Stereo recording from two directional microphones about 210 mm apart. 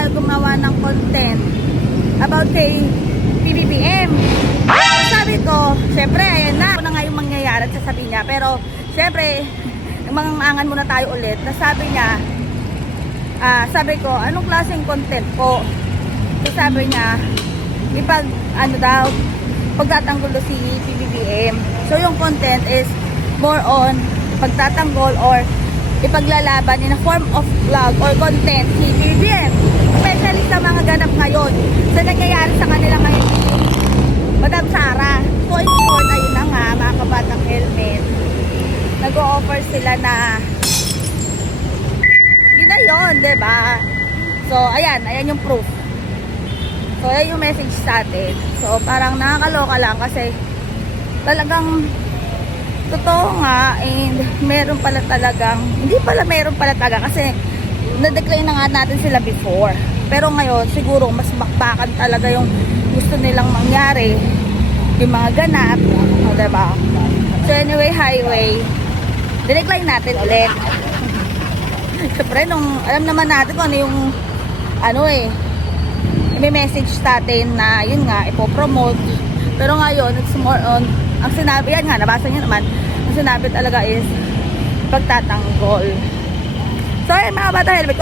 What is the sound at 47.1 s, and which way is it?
Speech, 10° right (ahead or behind).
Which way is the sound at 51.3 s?
10° right (ahead or behind).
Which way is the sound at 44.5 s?
15° right (ahead or behind).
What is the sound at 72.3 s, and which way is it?
Speech, 10° right (ahead or behind).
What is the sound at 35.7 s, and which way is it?
Speech, centre (ahead or behind).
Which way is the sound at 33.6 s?
30° right (ahead or behind).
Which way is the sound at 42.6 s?
10° right (ahead or behind).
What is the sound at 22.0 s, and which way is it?
Speech, 15° right (ahead or behind).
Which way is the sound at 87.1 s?
10° right (ahead or behind).